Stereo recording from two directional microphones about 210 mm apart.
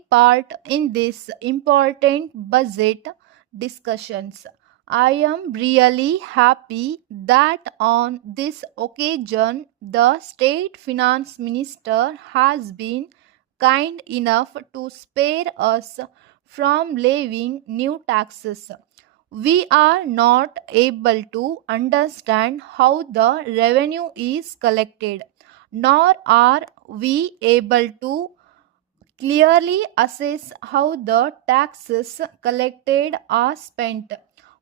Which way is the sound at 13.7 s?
55° right (ahead or behind).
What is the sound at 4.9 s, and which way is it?
A woman's voice, 55° right (ahead or behind).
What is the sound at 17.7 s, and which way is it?
A woman's voice, 50° right (ahead or behind).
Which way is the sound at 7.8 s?
55° right (ahead or behind).